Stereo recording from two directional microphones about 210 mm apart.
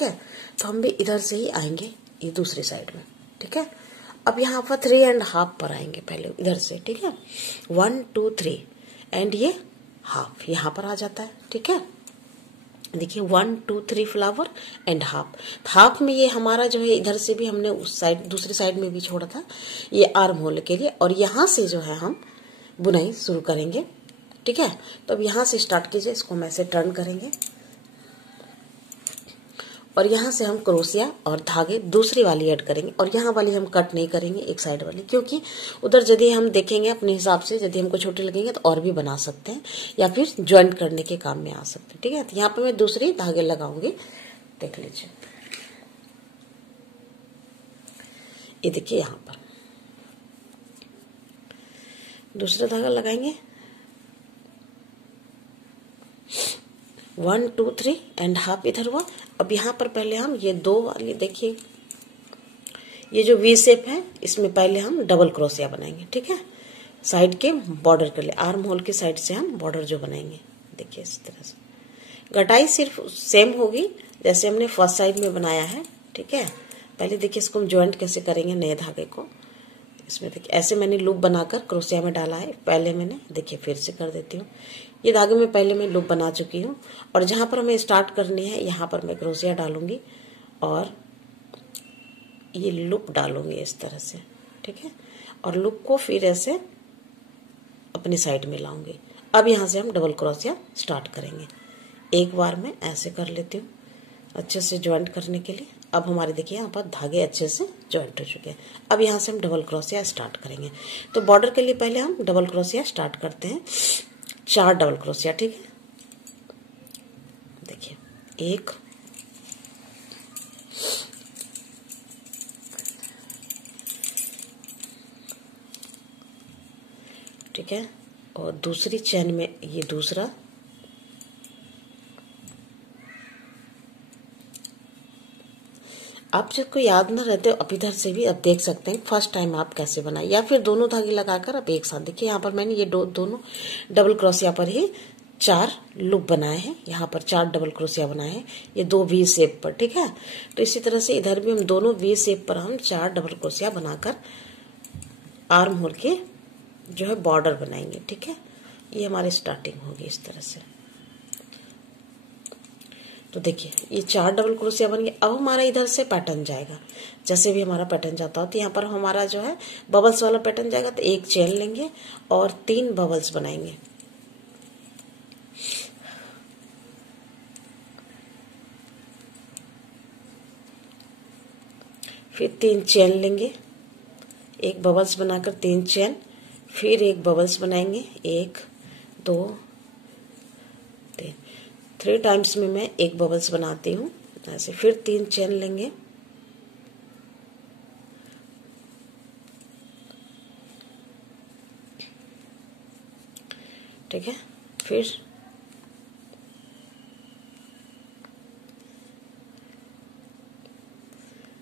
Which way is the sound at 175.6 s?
30° left (ahead or behind).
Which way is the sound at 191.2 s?
30° left (ahead or behind).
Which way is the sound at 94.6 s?
30° left (ahead or behind).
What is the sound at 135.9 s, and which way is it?
Speech, 25° left (ahead or behind).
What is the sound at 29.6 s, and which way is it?
Speech, 20° left (ahead or behind).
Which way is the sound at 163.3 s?
30° left (ahead or behind).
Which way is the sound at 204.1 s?
30° left (ahead or behind).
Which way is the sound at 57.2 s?
25° left (ahead or behind).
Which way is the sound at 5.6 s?
35° left (ahead or behind).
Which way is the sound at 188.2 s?
30° left (ahead or behind).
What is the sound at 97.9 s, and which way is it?
A woman's voice, 30° left (ahead or behind).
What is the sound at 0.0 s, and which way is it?
Speech, 15° left (ahead or behind).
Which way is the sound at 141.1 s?
25° left (ahead or behind).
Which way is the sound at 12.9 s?
35° left (ahead or behind).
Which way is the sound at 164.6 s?
30° left (ahead or behind).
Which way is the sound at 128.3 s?
35° left (ahead or behind).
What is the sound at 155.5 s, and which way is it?
A woman's voice, 30° left (ahead or behind).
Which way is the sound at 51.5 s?
30° left (ahead or behind).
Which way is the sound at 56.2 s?
30° left (ahead or behind).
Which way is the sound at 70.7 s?
35° left (ahead or behind).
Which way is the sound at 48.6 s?
30° left (ahead or behind).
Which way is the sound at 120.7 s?
20° left (ahead or behind).